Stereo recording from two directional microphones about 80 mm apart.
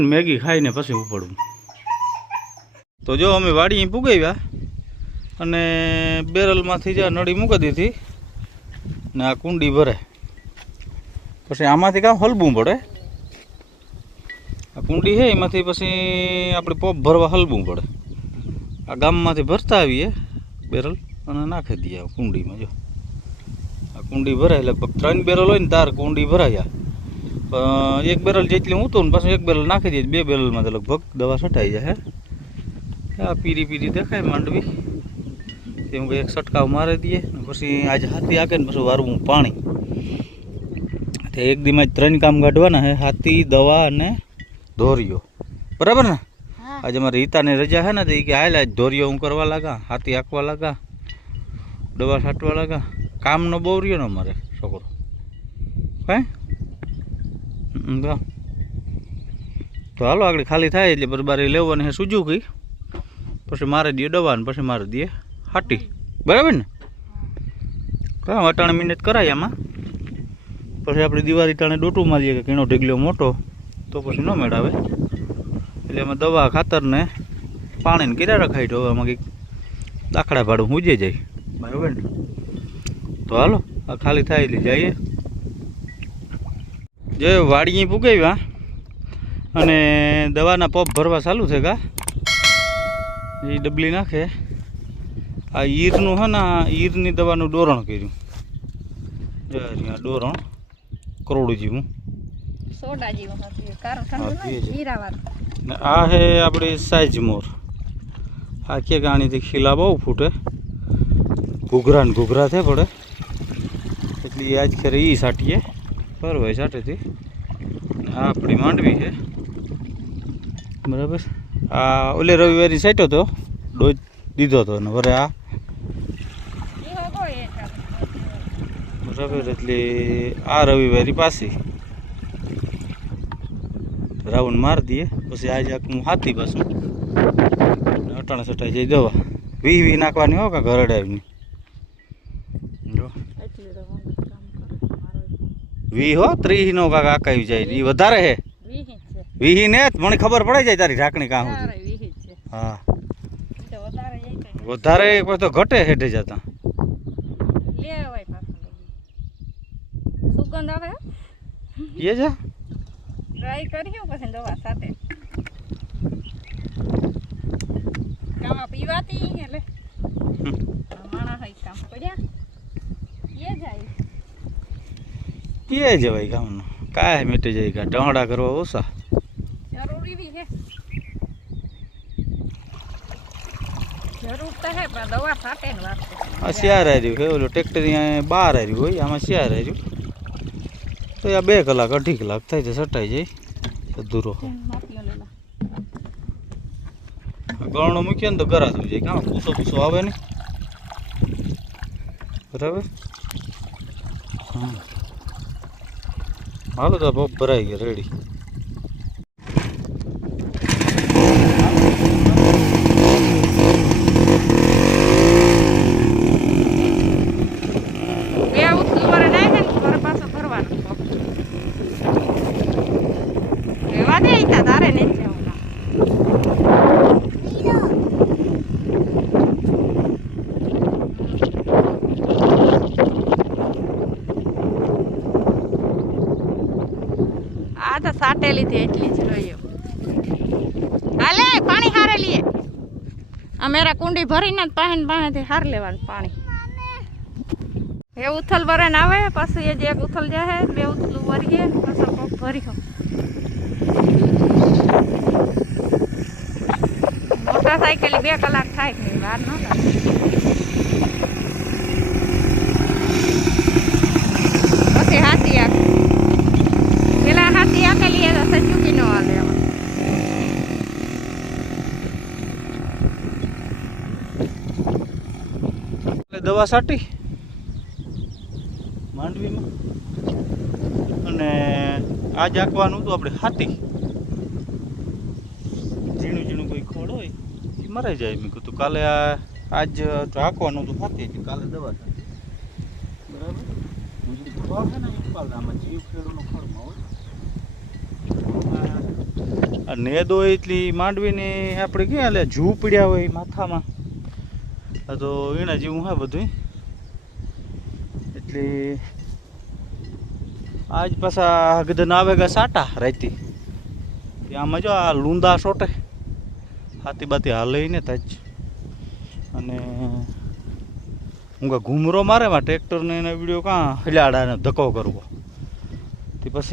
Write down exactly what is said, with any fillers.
Maggi ખાઈને પછી ઉપડવું. તો જો અમે વાડી પૂગાવ્યા અને બેરલમાંથી જ્યાં નળી મૂકી દીધી ને આ કુંડી ભરે પછી આમાંથી કામ હલવું પડે. આ કુંડી છે એમાંથી પછી આપણે પોપ ભરવા હલવું પડે. આ ગામમાંથી ભરતા આવીએ બેરલ અને નાખી દઈએ કુંડીમાં. જો આ કુંડી ભરાય લગભગ ત્રણ બેરલ હોય ને તાર કુંડી ભરાયા. એક બેરલ જેટલી ઊંતું ને પાછું એક બેરલ નાખી દઈએ. બે બેરલમાં તો લગભગ દવા છટાઈ જાય. હે આ પીરી પીરી દેખાય માંડવી એમ એક છંટકાવ મારી દઈએ ને પછી આજે હાથી આકે ને પછી વારવું પાણી. તો એક દીમાં જ ત્રણ કામ કાઢવાના હે, હાથી, દવા અને ધોરિયો. બરાબર ને? આજે અમારે રીતાની રજા છે ને તો એ કે હાલ આજ ધોરિયો હું કરવા લાગા, હાથી આંકવા લાગા, દવા છાંટવા લાગા. કામનો બહુ રહ્યો ને અમારે છોકરો. કાંઈ તો હાલો આગળ ખાલી થાય એટલે બરબારી લેવાની હે સુજુકી. પછી મારે દઈએ દવા ને પછી મારે દઈએ હાટી. બરાબર ને? કાં અટાણે મિનિટ કરાય આમાં. પછી આપણે દિવાળી ટાણે ડોટું મારીએ કે કીણો ઢગલો મોટો તો પછી ન મેળાવે. એટલે એમાં દવા ખાતર ને પાણીને કર્યા રખાય તો હવે આમાં કંઈક દાખલા ભાડું હુજે જાય. બરાબર ને? તો હાલો આ ખાલી થાય એટલે જઈએ. જે વાડીએ પૂગાવ્યા અને દવાના પંપ ભરવા ચાલુ છે. કા એ ડબલી નાખે. આ ઈરનું છે ને ઈરની દવાનું ડોરણ કર્યું. આ ડોરણ કરોડું જેવું આ હે આપણે સાઈજ મોર. આ કે ગાણીથી ખીલા બહુ ફૂટે, ઘૂઘરા ને ઘૂઘરા થાય પડે એટલે આજ ખેરે એ સાટીએ બરાબર સાટેથી. આ આપણી માંડવી છે. બરાબર? આ ઓલે રવિવારી સાટ્યો હતો, ડોઝ દીધો હતો ને વરે આ બરાબર. એટલે આ રવિવારી પાછી રાઉન્ડ મારી દઈએ પછી આજે આખું હાથી પાછું અટાણે સટાઈ જાય દવા. વી વી નાખવાની હો કે ઘરડે આવીને વી હો ત્રીસ નો કાંક આકાવી જાય એ વધારે હે. વીહી ને મને ખબર પડી જાય તારી ઢાંકણી કાં સુધી. હા વધારે કોઈ તો ઘટે હેઠે જતા. સુગંધ આવે એ છે. ટ્રાય કર્યો પછી દવા સાથે કામ પીવાતી એટલે માણા હોય કામ પડ્યા એ જાય એ જવાય કામનું કાંઈ મીટી જાય. કા ઢોંડા કરવા ઓછા જરૂરી બી છે. જરૂર તો હે પણ દવા ફાટે ને વાત આ શિયાર આવ્યું હે ઓલો ટ્રેક્ટર અહીંયા બહાર આવ્યું હોય આમાં શિયાર આવ્યું તો આ બે કલાક અઢી કલાક થાય છે સટાઈ જાય અધૂરો ગળણો મૂકીએ ને તો ગરા થઈ જાય કાં પૂસો પૂસો આવે ને બરાબર હા હાલો તો બહુ ભરાઈ ગયા રેડી સાટેલી થી એટલી જ જોઈએ હાલે પાણી હારે લીએ અમેરા કુંડી ભરીને પાહે પાહેથી હાર લેવાનું પાણી એ ઉથલ ભરાને આવે પછી એ જે એક ઉથલ જાય બે ઉથલું ભરીએ પછી કોક ભરી હો મોટર સાયકલ બે કલાક થાય કે વાર ન લાગે પછી હાથી આ પેલા હાથી આકેલી એ સચુકી નો આલે દવા સાટી માંડવીમાં અને આજ આંકવાનું હતું આપણે હાથી ઝીણું ઝીણું કોઈ ખોડ હોય એ મરાઈ જાય મેં કીધું કાલે આ આજ આંકવાનું હતું હાથી એટલે કાલે દવા સાટી બરાબર ખોડ છે ને આમાં જીવ ખેડૂનો ખોડમાં હોય નેદો એટલી માંડવીને આપણે ક્યાં એટલે જૂ પડ્યા હોય માથામાં તો એના જેવું હા બધું એટલે આજ પાછા હગદન આવેગા સાટા રાતી આમાં જો આ લૂંદા સોટે હાથી બાતી હાલે ને તાજ અને હું ઘૂમરો મારે માં ટ્રેક્ટરને એના વિડીયો કાં હલાડાને ધક્કો કરવો તે પછી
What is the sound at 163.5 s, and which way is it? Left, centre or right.
Speech, centre.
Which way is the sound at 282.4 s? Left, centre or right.
Centre.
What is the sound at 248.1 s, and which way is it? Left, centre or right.
Speech, centre.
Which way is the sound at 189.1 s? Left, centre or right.
Centre.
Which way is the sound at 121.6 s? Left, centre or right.
Left.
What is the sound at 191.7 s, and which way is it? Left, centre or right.
Speech, left.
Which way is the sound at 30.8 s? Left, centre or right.
Left.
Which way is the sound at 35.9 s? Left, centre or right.
Centre.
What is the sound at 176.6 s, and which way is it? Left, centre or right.
Speech, centre.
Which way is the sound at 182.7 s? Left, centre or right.
Left.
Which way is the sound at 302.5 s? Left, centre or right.
Left.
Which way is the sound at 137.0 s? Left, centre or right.
Centre.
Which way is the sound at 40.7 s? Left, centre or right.
Left.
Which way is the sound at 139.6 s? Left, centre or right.
Left.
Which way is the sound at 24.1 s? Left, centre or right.
Centre.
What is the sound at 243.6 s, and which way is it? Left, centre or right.
Speech, centre.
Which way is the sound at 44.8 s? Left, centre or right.
Left.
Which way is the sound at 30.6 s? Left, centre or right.
Left.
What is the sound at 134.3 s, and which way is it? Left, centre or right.
Speech, left.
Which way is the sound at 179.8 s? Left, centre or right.
Left.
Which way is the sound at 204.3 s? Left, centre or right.
Right.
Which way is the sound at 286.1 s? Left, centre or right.
Left.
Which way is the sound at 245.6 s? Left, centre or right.
Right.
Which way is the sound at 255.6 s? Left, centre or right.
Left.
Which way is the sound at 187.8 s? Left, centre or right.
Centre.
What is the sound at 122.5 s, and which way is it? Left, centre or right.
Speech, left.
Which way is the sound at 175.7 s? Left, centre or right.
Left.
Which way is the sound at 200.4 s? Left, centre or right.
Centre.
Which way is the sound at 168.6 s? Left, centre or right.
Centre.